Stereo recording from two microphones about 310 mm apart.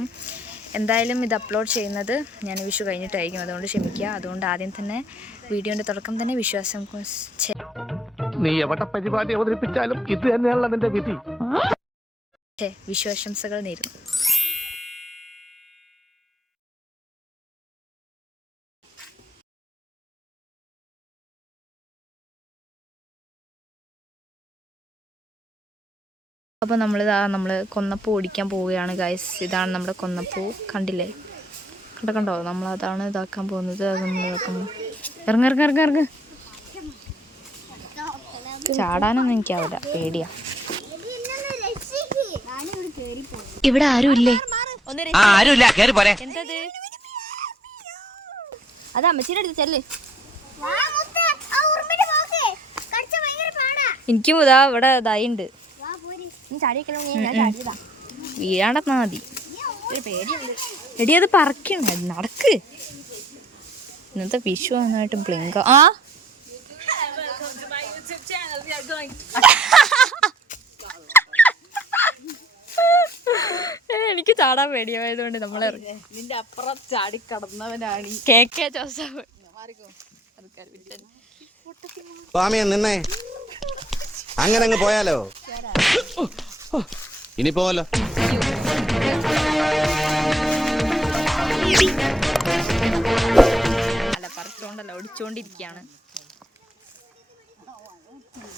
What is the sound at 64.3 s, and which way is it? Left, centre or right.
Speech, centre.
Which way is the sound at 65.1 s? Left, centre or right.
Right.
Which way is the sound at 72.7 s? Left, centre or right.
Centre.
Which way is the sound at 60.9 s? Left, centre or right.
Centre.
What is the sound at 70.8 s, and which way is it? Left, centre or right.
Fowl, centre.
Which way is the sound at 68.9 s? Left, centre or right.
Centre.